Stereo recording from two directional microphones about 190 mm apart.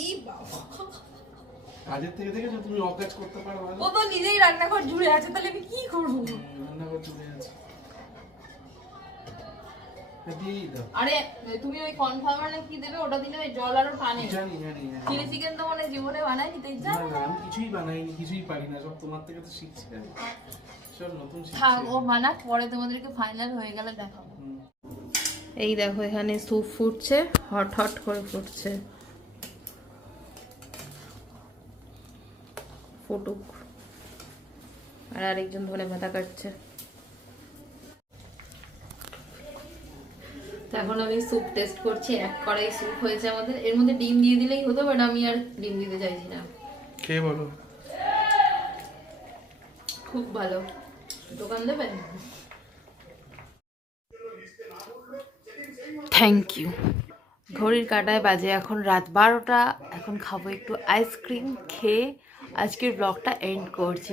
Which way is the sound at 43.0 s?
5° right (ahead or behind).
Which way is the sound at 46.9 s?
5° right (ahead or behind).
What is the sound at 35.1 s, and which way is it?
Speech, 5° left (ahead or behind).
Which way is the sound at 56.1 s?
Centre (ahead or behind).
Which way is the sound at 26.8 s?
15° left (ahead or behind).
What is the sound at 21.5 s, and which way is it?
A woman's voice, 20° right (ahead or behind).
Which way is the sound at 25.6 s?
Centre (ahead or behind).